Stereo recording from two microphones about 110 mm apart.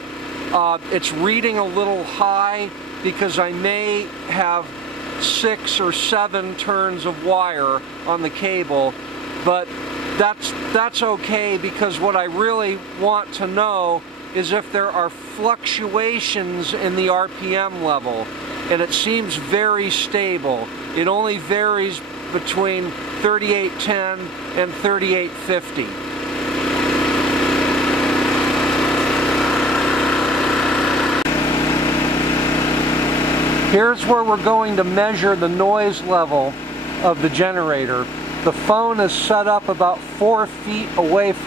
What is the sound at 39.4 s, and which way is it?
Speech, 30° right (ahead or behind).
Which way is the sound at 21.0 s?
45° right (ahead or behind).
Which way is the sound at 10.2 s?
50° right (ahead or behind).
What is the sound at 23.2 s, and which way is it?
Speech, 50° right (ahead or behind).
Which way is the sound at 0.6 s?
50° right (ahead or behind).